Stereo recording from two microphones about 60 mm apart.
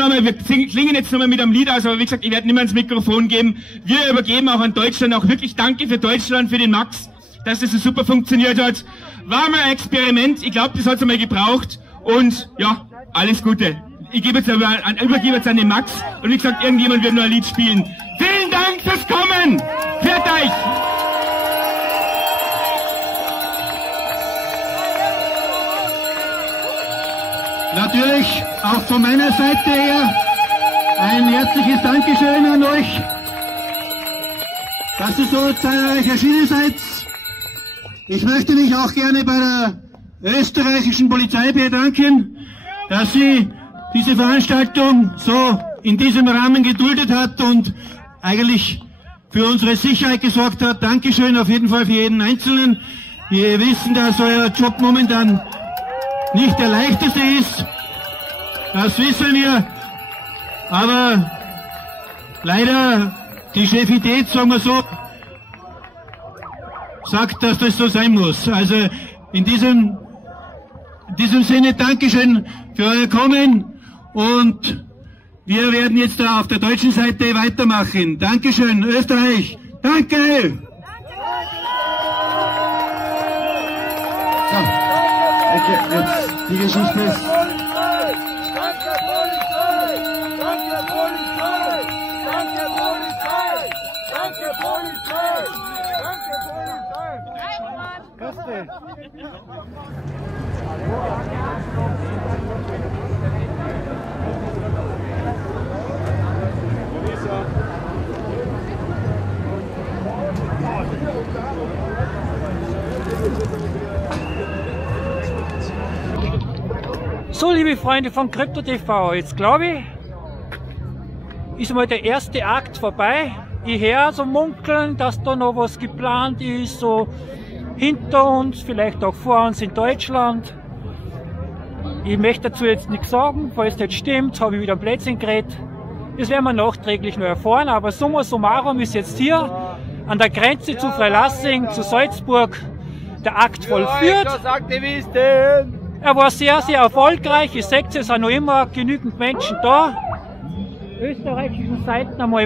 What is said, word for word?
Wir klingen jetzt nochmal mit einem Lied aus, aber wie gesagt, ich werde nicht mehr ins Mikrofon geben. Wir übergeben auch an Deutschland, auch wirklich danke für Deutschland, für den Max, dass das so super funktioniert hat. War mal ein Experiment, ich glaube, das hat es einmal gebraucht und ja, alles Gute. Ich gebe jetzt aber an, übergebe jetzt an den Max und wie gesagt, irgendjemand wird nur ein Lied spielen. Vielen Dank fürs Kommen! Fährt euch! Natürlich auch von meiner Seite her ein herzliches Dankeschön an euch, dass ihr so zahlreich erschienen seid. Ich möchte mich auch gerne bei der österreichischen Polizei bedanken, dass sie diese Veranstaltung so in diesem Rahmen geduldet hat und eigentlich für unsere Sicherheit gesorgt hat. Dankeschön auf jeden Fall für jeden Einzelnen. Wir wissen, dass euer Job momentan nicht der leichteste ist, das wissen wir, aber leider die Chefität, sagen wir so, sagt, dass das so sein muss. Also in diesem, in diesem Sinne Dankeschön für euer Kommen und wir werden jetzt da auf der deutschen Seite weitermachen. Dankeschön, Österreich. Danke! So, jetzt die Geschichte ist... So, liebe Freunde von Krypto T V, jetzt glaube ich, ist mal der erste Akt vorbei. Ich höre so munkeln, dass da noch was geplant ist, so hinter uns, vielleicht auch vor uns in Deutschland. Ich möchte dazu jetzt nichts sagen, falls das nicht stimmt, habe ich wieder ein Blödsinn geredet. Das werden wir nachträglich noch erfahren, aber summa summarum ist jetzt hier an der Grenze zu Freilassing, zu Salzburg, der Akt vollführt. Er war sehr, sehr erfolgreich. Ich sehe, es sind noch immer genügend Menschen da. Österreichischen Seiten einmal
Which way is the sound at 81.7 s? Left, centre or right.
Right.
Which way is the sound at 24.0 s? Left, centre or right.
Centre.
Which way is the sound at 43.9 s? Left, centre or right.
Right.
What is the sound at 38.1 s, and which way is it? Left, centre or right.
A man's voice, right.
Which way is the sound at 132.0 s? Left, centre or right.
Centre.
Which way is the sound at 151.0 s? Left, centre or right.
Centre.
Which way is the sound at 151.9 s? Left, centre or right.
Right.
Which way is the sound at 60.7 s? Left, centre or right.
Right.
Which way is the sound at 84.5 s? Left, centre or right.
Left.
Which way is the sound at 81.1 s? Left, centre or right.
Right.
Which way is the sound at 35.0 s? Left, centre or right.
Right.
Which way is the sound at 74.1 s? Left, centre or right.
Right.